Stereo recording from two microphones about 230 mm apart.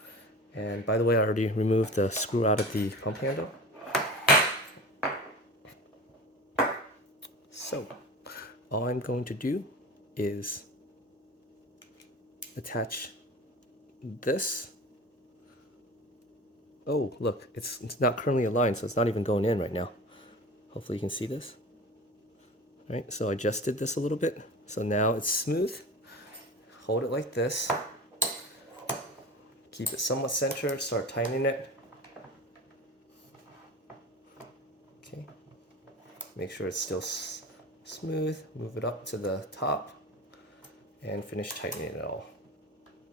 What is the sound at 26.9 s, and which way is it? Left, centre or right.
Speech, left.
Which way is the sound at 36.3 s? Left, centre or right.
Left.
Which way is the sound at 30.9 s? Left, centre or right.
Left.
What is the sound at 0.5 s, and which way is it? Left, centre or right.
Speech, left.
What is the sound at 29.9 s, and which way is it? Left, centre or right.
Speech, left.